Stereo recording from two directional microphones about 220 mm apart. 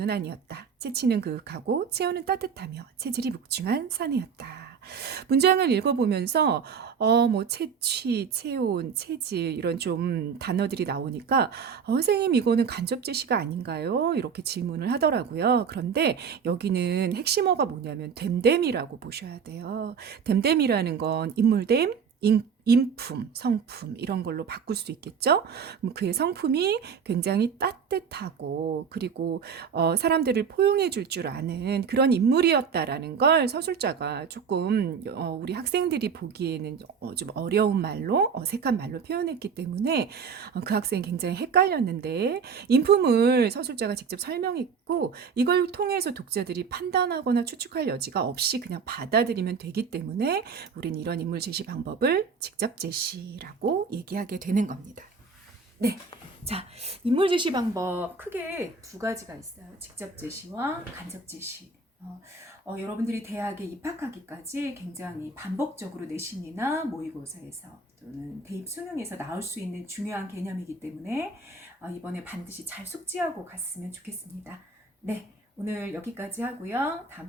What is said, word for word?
아니었다. 채취는 그윽하고 체온은 따뜻하며 체질이 묵중한 사내였다. 문장을 읽어보면서 어, 뭐 채취, 체온, 체질 이런 좀 단어들이 나오니까 어, 선생님 이거는 간접 제시가 아닌가요? 이렇게 질문을 하더라고요. 그런데 여기는 핵심어가 뭐냐면 됨됨이라고 보셔야 돼요. 됨됨이라는 건 인물됨, 인, 인품, 성품 이런 걸로 바꿀 수 있겠죠. 그의 성품이 굉장히 따뜻하고 그리고 어, 사람들을 포용해 줄 줄 아는 그런 인물이었다라는 걸 서술자가 조금 어, 우리 학생들이 보기에는 어, 좀 어려운 말로 어색한 말로 표현했기 때문에 어, 그 학생이 굉장히 헷갈렸는데 인품을 서술자가 직접 설명했고 이걸 통해서 독자들이 판단하거나 추측할 여지가 없이 그냥 받아들이면 되기 때문에 우리는 이런 인물 제시 방법을 직접 제시라고 얘기하게 되는 겁니다. 네, 자 인물 제시 방법 크게 두 가지가 있어요. 직접 제시와 간접 제시. 어, 어, 여러분들이 대학에 입학하기까지 굉장히 반복적으로 내신이나 모의고사에서 또는 대입 수능에서 나올 수 있는 중요한 개념이기 때문에 어, 이번에 반드시 잘 숙지하고 갔으면 좋겠습니다. 네, 오늘 여기까지 하고요. 다음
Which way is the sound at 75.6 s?
10° right (ahead or behind).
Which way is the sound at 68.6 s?
10° right (ahead or behind).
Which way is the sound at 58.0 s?
10° right (ahead or behind).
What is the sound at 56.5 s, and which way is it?
A woman's voice, 25° right (ahead or behind).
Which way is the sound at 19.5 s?
45° right (ahead or behind).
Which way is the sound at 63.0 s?
10° right (ahead or behind).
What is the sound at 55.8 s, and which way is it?
Speech, 45° right (ahead or behind).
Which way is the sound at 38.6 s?
45° right (ahead or behind).